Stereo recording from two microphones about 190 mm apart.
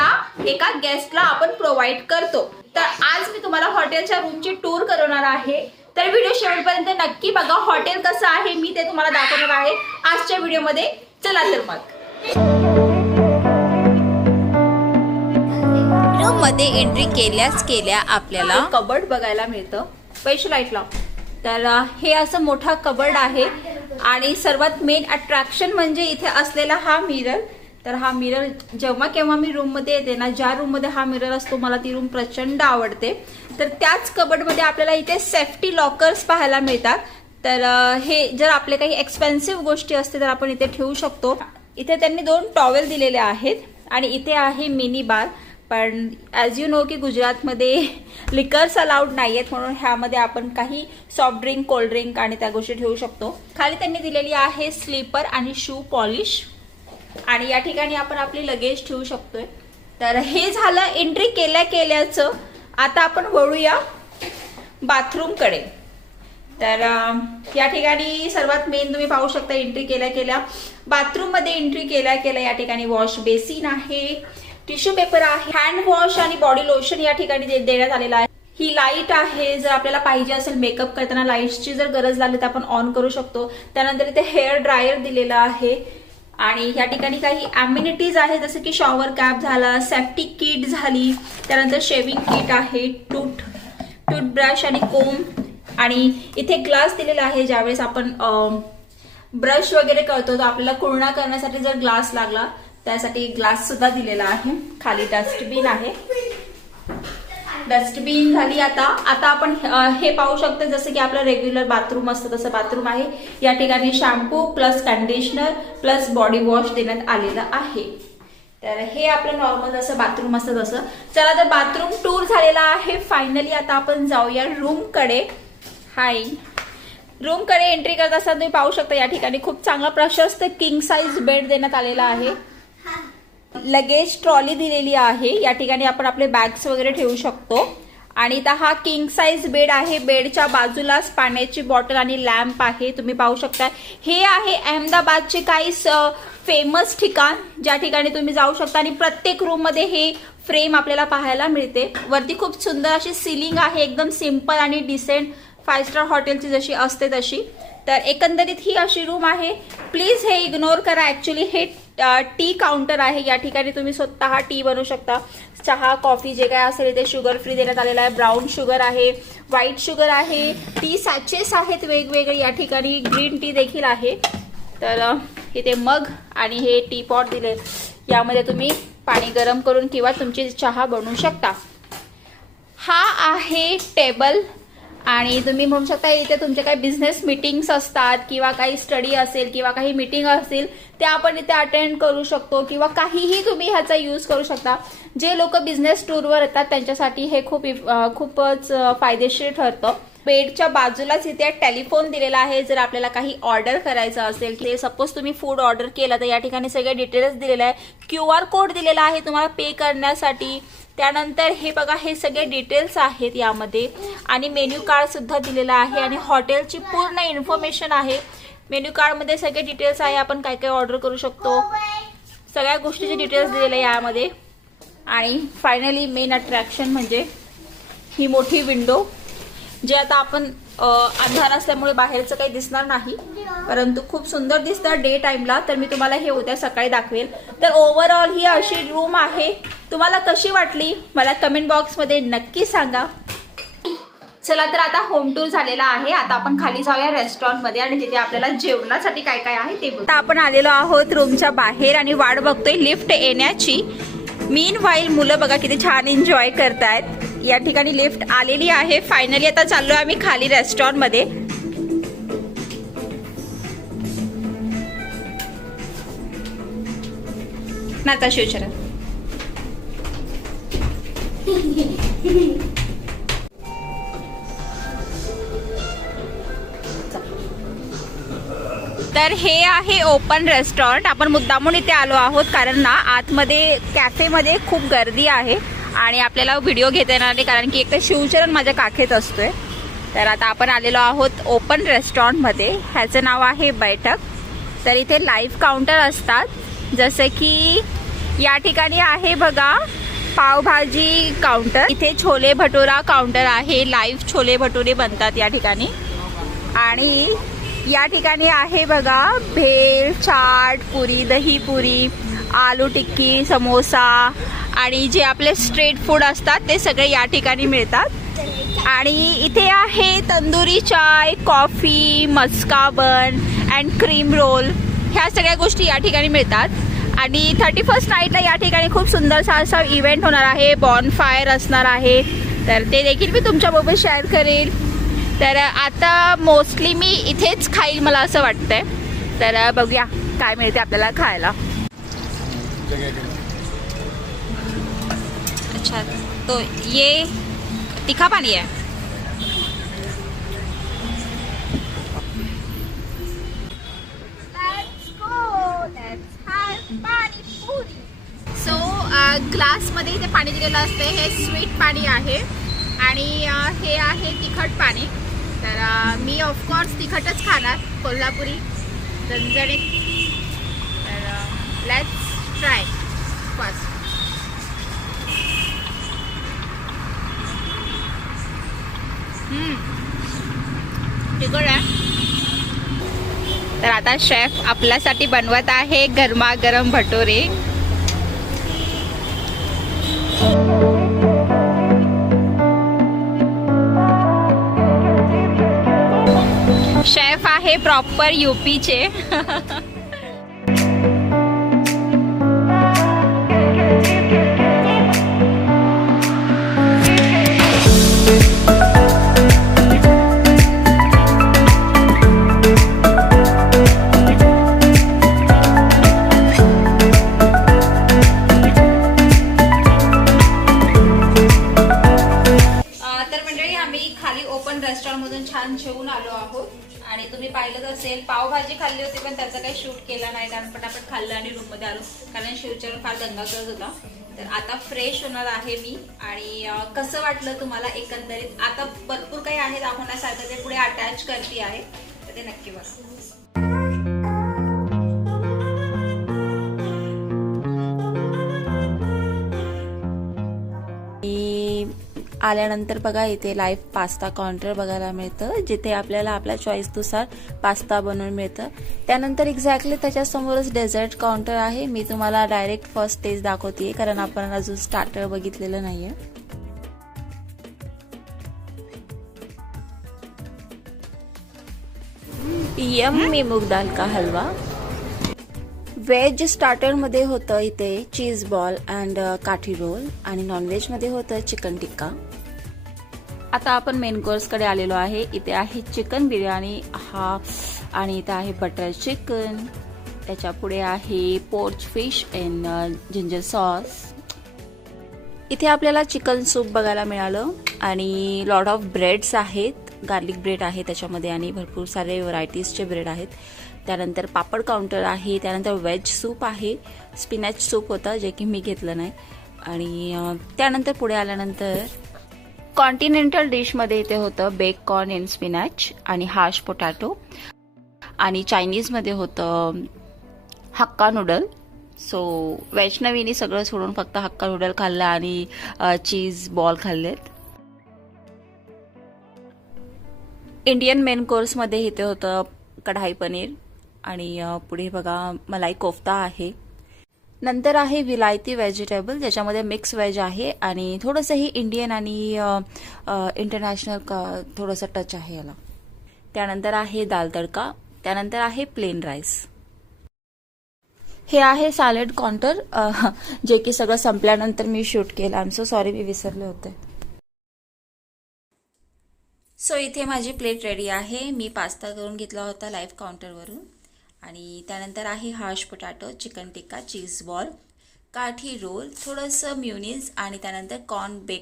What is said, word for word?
एका गेस्टला आपण प्रोव्हाइड करतो। तर आज मी तुम्हाला हॉटेलच्या रूमची टूर करवणार आहे, तर व्हिडिओ शेवटपर्यंत नक्की बघा। हॉटेल कसं आहे मी ते तुम्हाला दाखवणार आहे आजच्या व्हिडिओमध्ये। चला तर मग रूम मध्ये एंट्री केल्याच केल्या आपल्याला कबर्ड बघायला मिळतं। पैसे लाईट लाव। तर हे असं मोठा कबर्ड आहे आणि सर्वात मेन अट्रॅक्शन म्हणजे इथे असलेला हा मिरर। तर हा मिरर जेव्हा केव्हा मी रूम मध्ये येते ना, ज्या रूम मध्ये हा मिरर असतो मला ती रूम प्रचंड आवडते। तर त्याच कबर्ड मध्ये आपल्याला इथे सेफ्टी लॉकर्स पाहायला मिळतात। तर हे जर आपले काही एक्सपेन्सिव्ह गोष्टी असतील तर आपण इथे ठेवू शकतो। इथे त्यांनी दोन टॉवेल दिलेले आहेत आणि इथे आहे मिनी बार। पण ॲज यू नो की गुजरातमध्ये लिकर्स अलाउड नाही आहेत, म्हणून ह्यामध्ये आपण काही सॉफ्ट ड्रिंक, कोल्ड ड्रिंक आणि त्या गोष्टी ठेवू शकतो। खाली त्यांनी दिलेली आहे स्लीपर आणि शू पॉलिश आणि या ठिकाणी आपण आपली लगेज ठेवू शकतोय। तर हे झालं एंट्री केल्या केल्याचं। आता आपण वळूया बाथरूम कडे। तर या ठिकाणी सर्वात मेन तुम्ही पाहू शकता एंट्री केल्या केल्या बाथरूम मध्ये एंट्री केल्या केल्या या ठिकाणी वॉश बेसिन आहे, टिश्यू पेपर आहे, हँड वॉश आणि बॉडी लोशन या ठिकाणी दे, देण्यात आलेला आहे। ही लाईट आहे, जर आपल्याला पाहिजे असेल मेकअप करताना लाईट्सची जर गरज लागली तर आपण ऑन करू शकतो। त्यानंतर इथे हेअर ड्रायर दिलेला आहे आणि या ठिकाणी काही अम्युनिटीज आहे जसं की शॉवर कॅप झाला, सेफ्टी किट झाली, त्यानंतर शेविंग किट आहे, टूथ टूथब्रश आणि कोम आणि इथे ग्लास दिलेला आहे। ज्यावेळेस आपण ब्रश वगैरे करतो तर आपल्याला कुळणा करण्यासाठी जर ग्लास लागला त्यासाठी ग्लास सुद्धा दिलेला आहे। खाली डस्टबिन आहे, डस्टबिन झाली। आता आता आपण हे पाहू शकतो जसं की आपलं रेग्युलर बाथरूम असतं तसं बाथरूम आहे। या ठिकाणी shampoo plus conditioner plus body wash देण्यात आलेलं आहे। तर हे आपलं नॉर्मल जसं बाथरूम असतं तसं। चला तर बाथरूम टूर झालेला आहे फायनली। आता आपण जाऊया रूम कडे। हाय, रूम कडे एंट्री करत असताना तुम्ही पाहू शकता या ठिकाणी खूप चांगला प्रशस्त किंग साइज बेड देण्यात आलेला आहे। लगेज ट्रॉली दिलेली आहे, या ठिकाणी आपण आपले बॅग्स वगैरे ठेवू शकतो आणि इथं हा किंग साइज बेड आहे। बेडच्या बाजूलाच पाण्याची बॉटल आणि लॅम्प आहे, तुम्ही पाहू शकता। हे आहे अहमदाबादचे काही फेमस ठिकाण ज्या ठिकाणी तुम्ही जाऊ शकता आणि प्रत्येक रूम मध्ये हे फ्रेम आपल्याला पाहायला मिळते। वरती खूप सुंदर अशी सिलिंग आहे, एकदम सिंपल आणि डिसेंट फाइव्ह स्टार हॉटेलची जशी असते तशी। तर एकंदरीत ही अशी रूम आहे। प्लीज हे इग्नोर करा, ऍक्च्युली हे टी काउंटर आहे। या ठिकाणी तुम्ही स्वतः टी बनवू शकता, चहा कॉफी जे काय असेल ते शुगर फ्री देण्यात आलेलं आहे। ब्राऊन शुगर आहे, व्हाईट शुगर आहे, टी सॅचेस आहेत वेगवेगळे, या ठिकाणी ग्रीन टी देखील आहे। तर इथे मग आणि हे टी पॉट दिले, यामध्ये तुम्ही पाणी गरम करून किंवा तुमची चहा बनवू शकता। हा आहे टेबल आणि तुम्ही म्हणू शकता इथे तुमचे काही बिझनेस मीटिंग्स असतात किंवा काही स्टडी असेल किंवा काही मीटिंग असेल ते आपण इथे अटेंड करू शकतो किंवा काहीही तुम्ही ह्याचा यूज करू शकता। जे लोक बिझनेस टूरवर येतात त्यांच्यासाठी हे खूप खूपच फायदेशीर ठरतं। बेडच्या बाजूलाच इथे टेलिफोन दिलेला आहे, जर आपल्याला काही ऑर्डर करायचं असेल की सपोज तुम्ही फूड ऑर्डर केलं तर या ठिकाणी सगळे डिटेल्स दिलेले आहे। क्यू आर कोड दिलेला आहे तुम्हाला पे करण्यासाठी। त्यानंतर हे बघा हे सगळे डिटेल्स आहेत यामध्ये आणि मेन्यू कार्ड सुद्धा दिलेला आहे आणि हॉटेलची पूर्ण इन्फॉर्मेशन आहे। मेन्यू कार्ड मध्ये सगळे डिटेल्स आहे, आपण काय काय ऑर्डर करू शकतो सगळ्या गोष्टीचे डिटेल्स दिलेले आहे यामध्ये। आणि फायनली मेन अट्रॅक्शन म्हणजे ही मोठी विंडो, जे आता आपण अंधार असल्यामुळे बाहेरचं काही दिसणार नाही परंतु खूप सुंदर दिसतं डे टाइमला। तर मी तुम्हाला हे उद्या सकाळी दाखवेल। तर ओव्हरऑल ही अशी रूम आहे, तुम्हाला कशी वाटली मला कमेंट बॉक्स मध्ये नक्की सांगा। चला तर आता होम टूर झालेला आहे, आता आपण खाली जाऊया रेस्टॉरंट मध्ये आणि तिथे आपल्याला जेवणासाठी काय काय आहे ते बघू। आता आपण आलेलो आहोत रूमच्या बाहेर आणि वाट बघतोय लिफ्ट येण्याची। मीन व्हाईल मुलं बघा किती छान एन्जॉय करतायत। या ठिकाणी लिफ्ट आलेली आहे फायनली। आता चाललोय आम्ही खाली रेस्टॉरंट मध्ये। नाता शिवचरण तर हे आहे ओपन रेस्टॉरंट। आपण मुद्दामून इथे आलो आहोत कारण ना आतमध्ये कॅफेमध्ये खूप गर्दी आहे आणि आपल्याला व्हिडिओ घेता येणार नाही कारण की एक तर शिवचरण माझ्या काखेत असतोय। तर आता आपण आलेलो आहोत ओपन रेस्टॉरंट मध्ये, ह्याचं नाव आहे बैठक। तर इथे लाईव्ह काउंटर असतात, जसे की या ठिकाणी आहे बघा पावभाजी काउंटर, इथे छोले भटुरा काउंटर आहे, लाईव्ह छोले भटुरे बनतात या ठिकाणी. आणि या ठिकाणी आहे बघा भेळ, चाट, पुरी, दही पुरी, आलू टिक्की, समोसा आणि जे आपले स्ट्रीट फूड असतात ते सगळे या ठिकाणी मिळतात. आणि इथे आहे तंदुरी चाय, कॉफी, मस्का बन अँड क्रीम रोल, ह्या सगळ्या गोष्टी या ठिकाणी मिळतात. आणि थर्टी फर्स्ट नाईटला या ठिकाणी खूप सुंदरसा असा इव्हेंट होणार आहे, बॉनफायर असणार आहे, तर ते देखील मी तुमच्याबरोबर शेअर करेल. तर आता मोस्टली मी इथेच खाईल मला असं वाटतंय, तर बघूया काय मिळते आपल्याला खायला. अच्छा, तो ये तीखा पानी है. सो ग्लासमध्ये इथे पाणी दिलेलं असते, हे स्वीट पाणी आहे आणि हे आहे तिखट पाणी. तर मी ऑफकोर्स तिखटच खाणार, कोल्हापुरी झणझणीत. तर लेट्स ट्राय फर्स्ट. तिखट आहे. तर आता शेफ आपल्यासाठी बनवत आहे गरमागरम भटुरे. शेफ आहे प्रॉपर यूपीचे. रेस्टॉरंटमधून छान जेवून आलो आहोत आणि तुम्ही पाहिलंच असेल पावभाजी खाल्ली होती, पण त्याचा काही शूट केला नाही कारण पटापट खाल्लं आणि रूममध्ये आलो कारण शिवचरण फार दंगा करत होता. तर आता फ्रेश होणार आहे मी. आणि कसं वाटलं तुम्हाला एकंदरीत, आता भरपूर काही आहे दाखवण्यासारखं, ते पुढे अटॅच करते आहे, तर ते नक्की बघा. आल्यानंतर बघा इथे लाईव्ह पास्ता काउंटर बघायला मिळतं, जिथे आपल्याला आपल्या चॉईसनुसार पास्ता बनवून मिळतं. त्यानंतर एक्झॅक्टली त्याच्यासमोरच डेझर्ट काउंटर आहे. मी तुम्हाला डायरेक्ट फर्स्ट स्टेज दाखवते कारण आपण अजून स्टार्टर बघितलेलं नाहीये. यम्मी मूग दाल का हलवा. व्हेज स्टार्टरमध्ये होतं इथे चीज बॉल अँड काठी रोल आणि नॉनव्हेजमध्ये होतं चिकन टिक्का. आता आपण मेन कोर्सकडे आलेलो आहे. इथे आहे चिकन बिर्याणी हा आणि इथे आहे बटर चिकन. त्याच्या पुढे आहे porch fish in ginger sauce. इथे आपल्याला चिकन सूप बघायला मिळालं आणि लॉट ऑफ ब्रेड्स आहेत, गार्लिक ब्रेड आहे त्याच्यामध्ये आणि भरपूर सारे व्हरायटीजचे ब्रेड आहेत. त्यानंतर पापड काउंटर आहे. त्यानंतर वेज सूप आहे, स्पिनॅच सूप होतं जे की मी घेतलं नाही. आणि त्यानंतर पुढे आल्यानंतर कॉन्टिनेंटल डिशमध्ये इथे होतं बेक कॉर्न इन स्पिनॅच आणि हॅश पोटॅटो. आणि चायनीजमध्ये होतं हक्का नूडल. सो वैष्णवीने सगळं सोडून फक्त हक्का नूडल खाल्लं आणि चीज बॉल खाल्लेत. इंडियन मेन कोर्समध्ये इथे होतं कढाई पनीर आणि पुढे बघा मलाई कोफ्ता आहे. नंतर आहे विलायती व्हेजिटेबल, ज्याच्यामध्ये मिक्स व्हेज आहे आणि थोडंसंही इंडियन आणि इंटरनॅशनल थोडंसं टच आहे याला. त्यानंतर आहे दाल तडका. त्यानंतर आहे प्लेन राईस. हे आहे सॅलड काउंटर, जे की सगळं संपल्यानंतर मी शूट केलं. आय एम सो सॉरी, मी विसरले होते. सो इथे माझी प्लेट रेडी आहे. मी पास्ता करून घेतला होता लाईव्ह काउंटरवरून. आणि त्यानंतर आहे हॅश पोटॅटो, चिकन टिक्का, चीज बॉल, काठी रोल, थोडंसं म्युनीज आणि त्यानंतर कॉर्न बेक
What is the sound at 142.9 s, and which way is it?
A woman's voice, 5° left (ahead or behind).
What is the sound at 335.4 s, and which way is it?
Speech, centre (ahead or behind).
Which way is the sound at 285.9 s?
10° left (ahead or behind).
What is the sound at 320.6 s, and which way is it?
Speech, 5° left (ahead or behind).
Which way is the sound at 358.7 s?
5° left (ahead or behind).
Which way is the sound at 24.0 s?
10° left (ahead or behind).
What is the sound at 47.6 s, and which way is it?
A woman's voice, 5° left (ahead or behind).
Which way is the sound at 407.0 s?
Centre (ahead or behind).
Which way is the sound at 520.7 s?
15° right (ahead or behind).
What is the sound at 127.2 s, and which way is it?
A woman's voice, 5° left (ahead or behind).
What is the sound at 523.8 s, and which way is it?
A woman's voice, 5° right (ahead or behind).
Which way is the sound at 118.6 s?
5° left (ahead or behind).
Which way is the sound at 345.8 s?
Centre (ahead or behind).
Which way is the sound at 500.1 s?
Centre (ahead or behind).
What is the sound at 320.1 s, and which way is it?
Speech, 15° right (ahead or behind).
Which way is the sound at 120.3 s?
Centre (ahead or behind).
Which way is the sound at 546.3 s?
10° right (ahead or behind).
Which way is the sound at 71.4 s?
Centre (ahead or behind).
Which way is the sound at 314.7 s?
5° right (ahead or behind).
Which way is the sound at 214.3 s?
Centre (ahead or behind).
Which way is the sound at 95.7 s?
5° left (ahead or behind).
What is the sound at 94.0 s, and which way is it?
A woman's voice, centre (ahead or behind).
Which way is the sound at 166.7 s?
10° left (ahead or behind).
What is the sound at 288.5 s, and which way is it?
A woman's voice, 5° left (ahead or behind).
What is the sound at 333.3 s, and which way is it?
Speech, 5° left (ahead or behind).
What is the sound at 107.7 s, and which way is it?
A woman's voice, centre (ahead or behind).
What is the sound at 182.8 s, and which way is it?
A woman's voice, centre (ahead or behind).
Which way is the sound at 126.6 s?
10° left (ahead or behind).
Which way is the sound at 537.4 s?
Centre (ahead or behind).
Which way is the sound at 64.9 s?
5° left (ahead or behind).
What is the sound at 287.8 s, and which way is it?
Speech, 15° right (ahead or behind).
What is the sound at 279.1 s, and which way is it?
Speech, centre (ahead or behind).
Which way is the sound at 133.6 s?
10° left (ahead or behind).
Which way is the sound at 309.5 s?
15° left (ahead or behind).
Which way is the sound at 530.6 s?
Centre (ahead or behind).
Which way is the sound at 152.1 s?
Centre (ahead or behind).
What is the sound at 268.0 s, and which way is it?
Speech, 5° left (ahead or behind).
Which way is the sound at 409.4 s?
Centre (ahead or behind).